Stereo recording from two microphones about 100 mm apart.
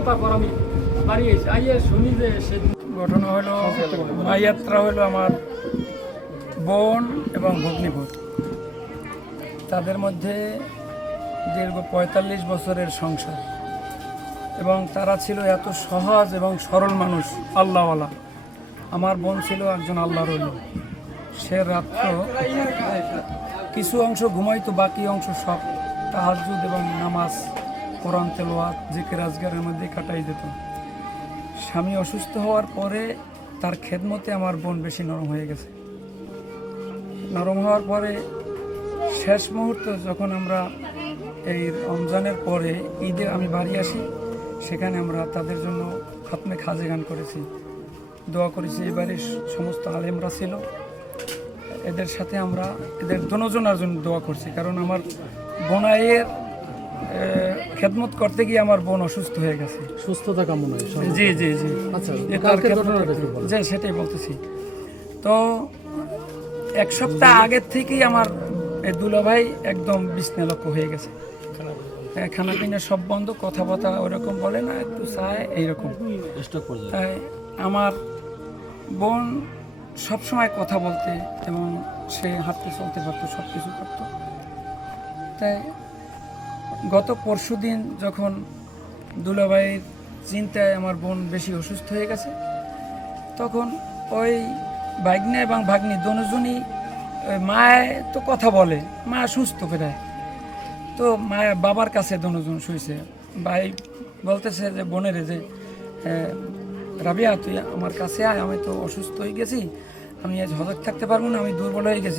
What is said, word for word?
তারপর আমি বাড়ি এসে আইয়ে শুনি যে সে ঘটনা হলো ভাইয়াত্রা হলো আমার বোন এবং ভগ্নিপতি, তাদের মধ্যে দীর্ঘ পঁয়তাল্লিশ বছরের সংসার এবং তারা ছিল এত সহজ এবং সরল মানুষ, আল্লাহওয়ালা। আমার বোন ছিল একজন আল্লাহর ওলি। সে রাত্র কিছু অংশ ঘুমাইতো, বাকি অংশ সব তাহাজ্জুদ এবং নামাজ, কোরআন তেলাওয়াত, জিকির আজগারের মধ্যে কাটাই দিত। স্বামী অসুস্থ হওয়ার পরে তার খেদমতে আমার বোন বেশি নরম হয়ে গেছে। নরম হওয়ার পরে শেষ মুহূর্তে যখন আমরা এই রমজানের পরে ঈদে আমি বাড়ি আসি, সেখানে আমরা তাদের জন্য খতমে খাজে গান করেছি, দোয়া করেছি। এই বাড়ির সমস্ত আলেমরা ছিল, এদের সাথে আমরা এদের দুজনের জন্য দোয়া করছি। কারণ আমার বোনাইয়ের খেদমত করতে গিয়ে আমার বোন অসুস্থ হয়ে গেছে, সুস্থতা কামনা। জি জি জি আচ্ছা, যে সেটাই বলতেছি। তো এক সপ্তাহ আগের থেকেই আমার এই দুলাভাই একদম বিছনালক্ষ্য হয়ে গেছে। খানা পিনা সব বন্ধ, কথাবার্তা ওইরকম বলে না, একটু চায় এইরকম। তাই আমার বোন সবসময় কথা বলতে এবং সে হাঁটতে চলতে পারতো, সব কিছু করতো। তাই গত পরশু দিন যখন দুলাভাইয়ের চিন্তায় আমার বোন বেশি অসুস্থ হয়ে গেছে, তখন ওই ভাগ্নে এবং ভাগ্নি দুজনই, মায় তো কথা বলে, মা সুস্থ প্রায়, তো মায়ের বাবার কাছে দুজন শুয়েছে। ভাই বলতেছে যে বোনের যে রাবিয়া তুই আমার কাছে আয়, আমি তো অসুস্থ হয়ে গেছি, আমি আজ হজর থাকতে পারবো না, আমি দুর্বল হয়ে গেছি।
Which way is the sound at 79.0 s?
25° left (ahead or behind).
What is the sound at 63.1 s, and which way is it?
Speech, 20° left (ahead or behind).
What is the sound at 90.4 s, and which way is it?
A man's voice, 10° left (ahead or behind).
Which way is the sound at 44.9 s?
25° left (ahead or behind).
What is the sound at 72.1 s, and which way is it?
Speech, 15° left (ahead or behind).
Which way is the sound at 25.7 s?
Centre (ahead or behind).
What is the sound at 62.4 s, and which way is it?
A man's voice, 90° right.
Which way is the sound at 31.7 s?
20° left (ahead or behind).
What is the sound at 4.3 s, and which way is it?
Speech, 5° left (ahead or behind).